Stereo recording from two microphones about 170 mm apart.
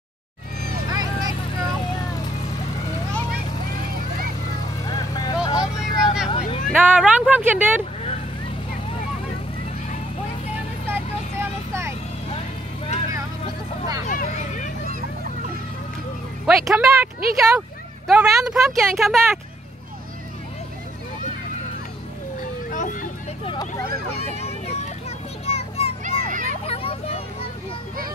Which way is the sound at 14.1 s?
50° left (ahead or behind).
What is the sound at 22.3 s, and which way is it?
Vehicle, 50° left (ahead or behind).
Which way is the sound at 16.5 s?
Centre (ahead or behind).